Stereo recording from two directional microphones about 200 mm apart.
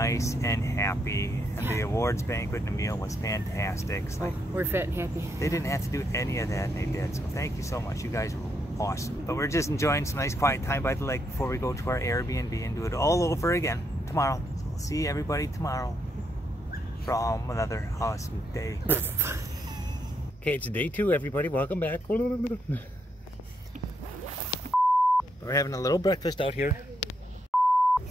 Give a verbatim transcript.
nice and happy, and the awards banquet and the meal was fantastic. So we're fit and happy. They didn't have to do any of that, and they did. So thank you so much. You guys were awesome. But we're just enjoying some nice quiet time by the lake before we go to our Airbnb and do it all over again tomorrow. So we'll see everybody tomorrow from another awesome day. Okay, it's day two, everybody. Welcome back. We're having a little breakfast out here.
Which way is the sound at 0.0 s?
15° left (ahead or behind).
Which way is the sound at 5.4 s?
15° left (ahead or behind).